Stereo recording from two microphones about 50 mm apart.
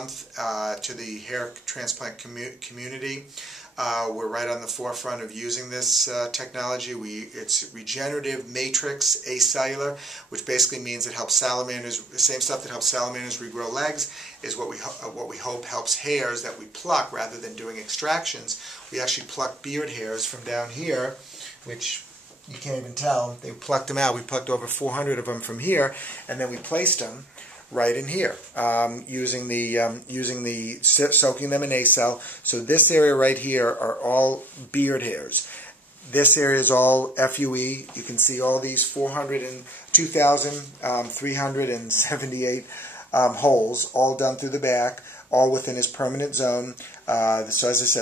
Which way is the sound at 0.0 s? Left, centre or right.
Centre.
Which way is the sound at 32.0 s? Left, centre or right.
Left.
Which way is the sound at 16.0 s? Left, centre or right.
Centre.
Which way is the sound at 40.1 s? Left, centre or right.
Left.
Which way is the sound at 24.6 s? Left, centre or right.
Left.